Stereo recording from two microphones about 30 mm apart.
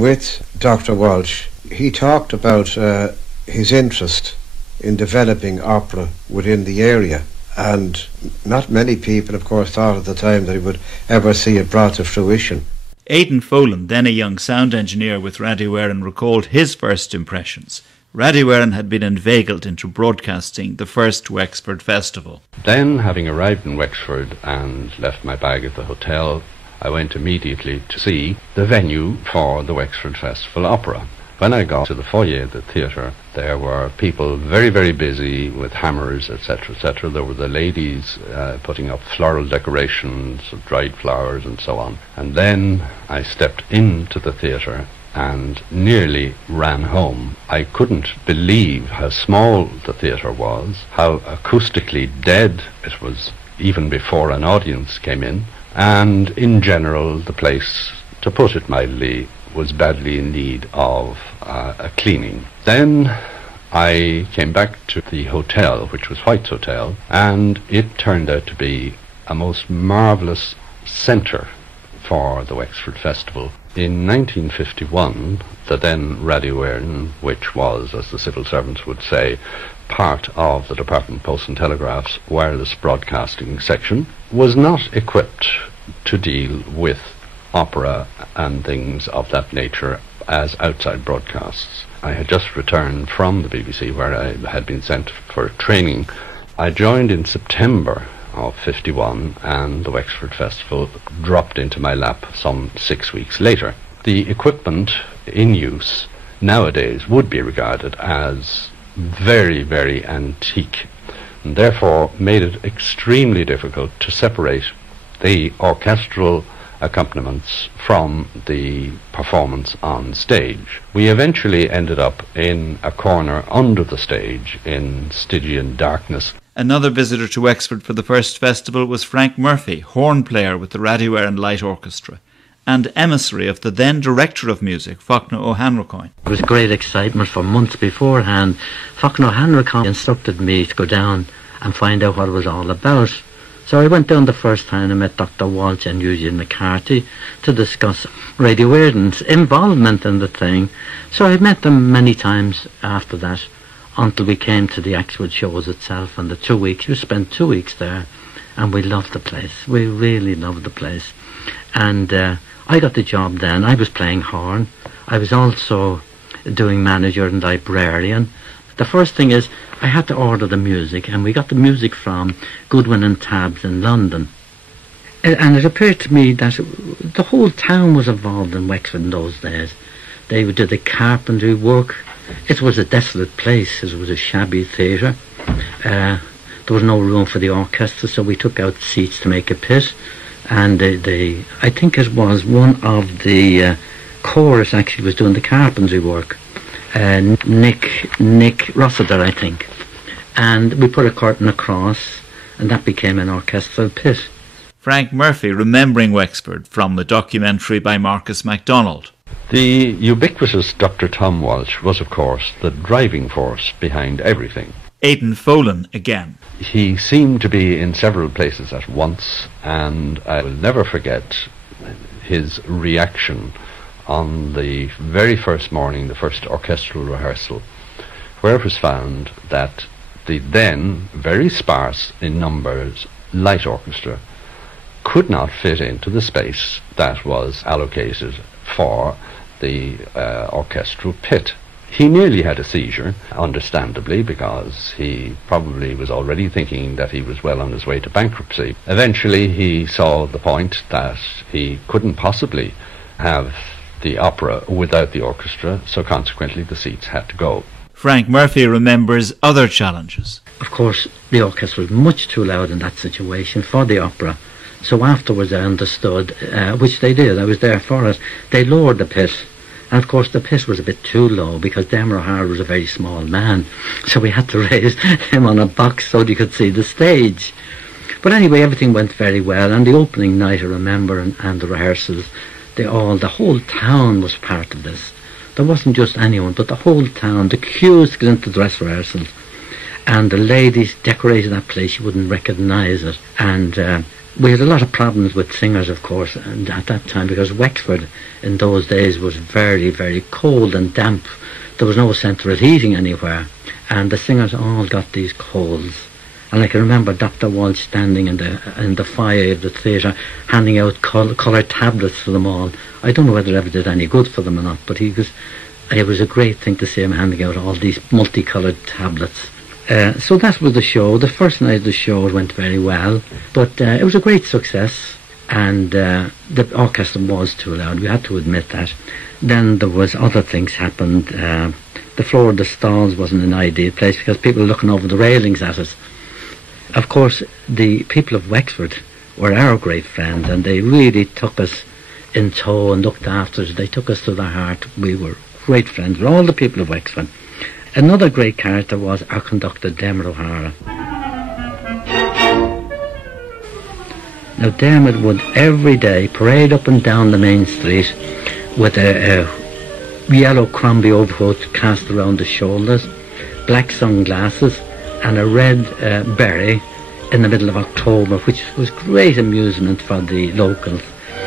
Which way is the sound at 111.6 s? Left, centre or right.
Left.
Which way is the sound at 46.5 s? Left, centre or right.
Left.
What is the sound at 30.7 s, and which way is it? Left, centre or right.
Speech, left.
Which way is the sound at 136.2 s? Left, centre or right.
Left.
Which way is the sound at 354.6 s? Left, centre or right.
Left.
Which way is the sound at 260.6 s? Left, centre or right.
Left.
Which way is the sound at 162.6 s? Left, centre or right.
Left.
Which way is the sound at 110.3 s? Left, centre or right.
Left.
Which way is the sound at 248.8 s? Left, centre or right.
Left.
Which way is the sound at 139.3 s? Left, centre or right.
Left.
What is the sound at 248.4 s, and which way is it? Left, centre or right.
Speech, left.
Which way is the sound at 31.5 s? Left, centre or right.
Left.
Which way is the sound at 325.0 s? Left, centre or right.
Left.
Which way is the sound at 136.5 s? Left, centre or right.
Left.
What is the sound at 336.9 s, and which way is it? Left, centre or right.
Speech, left.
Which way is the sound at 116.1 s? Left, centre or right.
Left.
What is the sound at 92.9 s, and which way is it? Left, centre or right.
Speech, left.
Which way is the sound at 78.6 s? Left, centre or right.
Left.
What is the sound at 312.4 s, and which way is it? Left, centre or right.
Speech, left.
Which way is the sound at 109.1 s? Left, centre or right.
Left.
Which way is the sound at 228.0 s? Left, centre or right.
Left.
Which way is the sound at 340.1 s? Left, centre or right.
Left.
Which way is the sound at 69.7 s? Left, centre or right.
Left.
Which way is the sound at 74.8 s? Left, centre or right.
Left.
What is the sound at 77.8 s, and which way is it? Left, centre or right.
Speech, left.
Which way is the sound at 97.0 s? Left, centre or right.
Left.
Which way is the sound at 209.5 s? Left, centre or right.
Left.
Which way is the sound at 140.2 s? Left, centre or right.
Left.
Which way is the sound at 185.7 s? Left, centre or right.
Left.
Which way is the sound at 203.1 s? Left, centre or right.
Left.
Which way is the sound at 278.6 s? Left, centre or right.
Left.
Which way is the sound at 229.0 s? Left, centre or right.
Left.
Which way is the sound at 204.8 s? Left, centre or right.
Centre.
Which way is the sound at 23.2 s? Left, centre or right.
Left.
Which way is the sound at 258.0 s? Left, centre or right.
Centre.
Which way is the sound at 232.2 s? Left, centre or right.
Left.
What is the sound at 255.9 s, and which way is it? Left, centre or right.
Speech, left.